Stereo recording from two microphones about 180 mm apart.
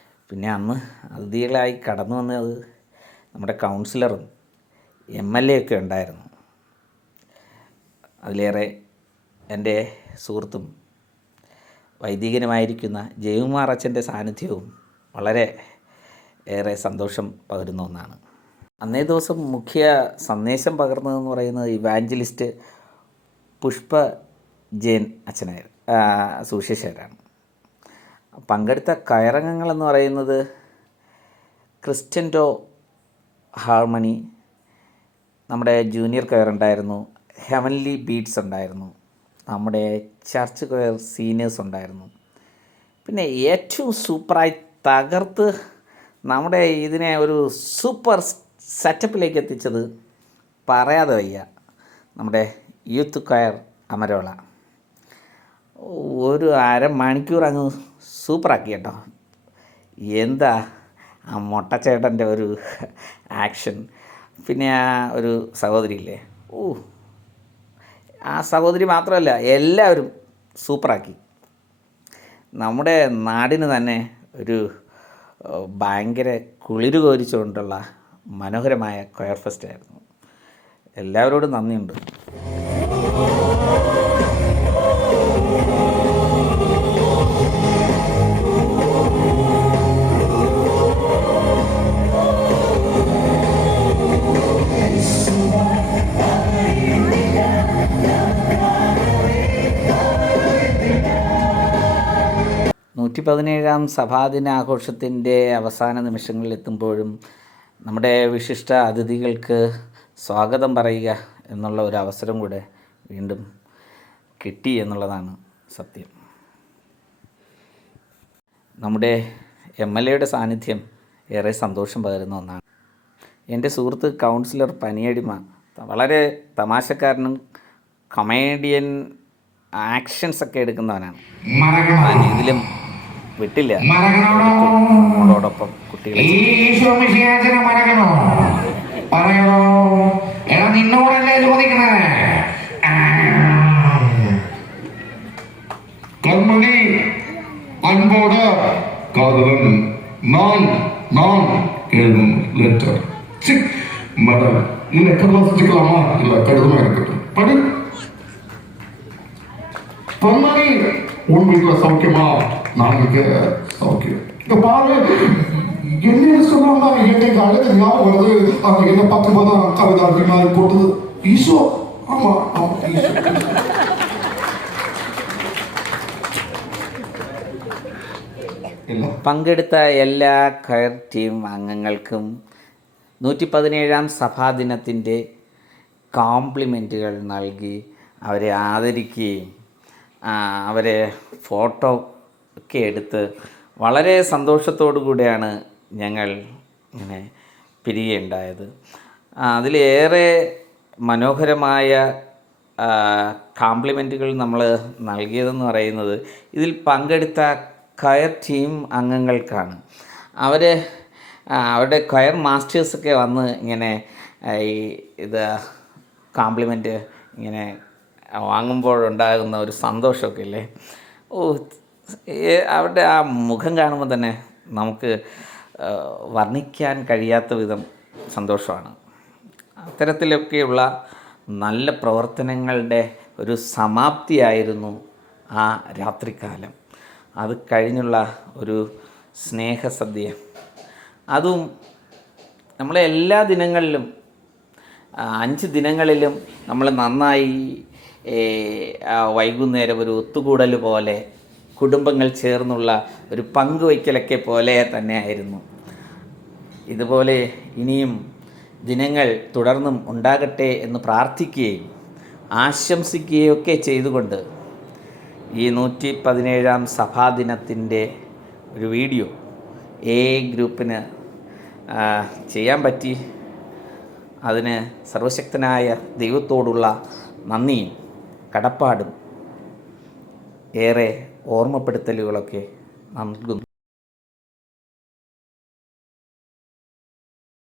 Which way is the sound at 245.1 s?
5° right (ahead or behind).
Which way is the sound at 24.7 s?
15° left (ahead or behind).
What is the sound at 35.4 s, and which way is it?
Speech, 10° left (ahead or behind).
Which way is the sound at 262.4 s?
Centre (ahead or behind).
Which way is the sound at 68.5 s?
5° left (ahead or behind).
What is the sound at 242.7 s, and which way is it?
Speech, 5° right (ahead or behind).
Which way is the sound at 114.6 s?
5° left (ahead or behind).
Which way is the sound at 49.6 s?
10° right (ahead or behind).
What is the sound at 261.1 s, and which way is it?
Speech, 10° right (ahead or behind).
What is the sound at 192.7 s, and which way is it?
Speech, centre (ahead or behind).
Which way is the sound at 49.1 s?
10° left (ahead or behind).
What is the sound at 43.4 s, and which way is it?
Speech, 5° left (ahead or behind).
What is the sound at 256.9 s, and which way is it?
A man's voice, 10° left (ahead or behind).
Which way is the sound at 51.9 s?
20° left (ahead or behind).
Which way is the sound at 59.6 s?
15° left (ahead or behind).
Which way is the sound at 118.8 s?
Centre (ahead or behind).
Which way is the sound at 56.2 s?
5° left (ahead or behind).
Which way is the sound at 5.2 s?
10° left (ahead or behind).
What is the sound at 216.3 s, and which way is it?
Speech, centre (ahead or behind).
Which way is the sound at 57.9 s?
15° right (ahead or behind).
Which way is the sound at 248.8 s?
5° right (ahead or behind).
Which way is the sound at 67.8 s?
10° left (ahead or behind).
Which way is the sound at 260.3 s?
20° right (ahead or behind).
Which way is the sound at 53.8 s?
15° left (ahead or behind).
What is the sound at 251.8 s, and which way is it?
A man's voice, centre (ahead or behind).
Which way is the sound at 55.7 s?
15° left (ahead or behind).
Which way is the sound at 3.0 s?
10° left (ahead or behind).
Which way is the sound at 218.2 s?
Centre (ahead or behind).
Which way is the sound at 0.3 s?
5° left (ahead or behind).